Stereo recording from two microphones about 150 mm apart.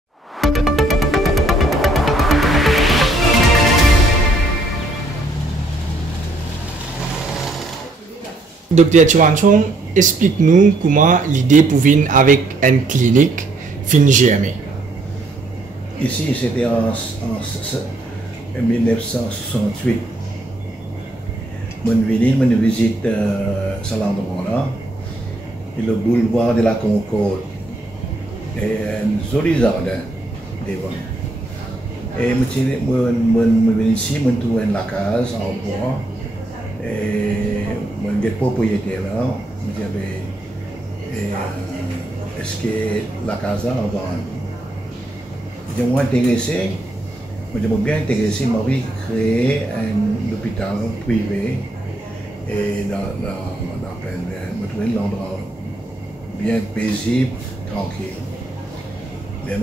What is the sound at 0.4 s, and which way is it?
Music, centre (ahead or behind).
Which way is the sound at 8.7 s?
55° right (ahead or behind).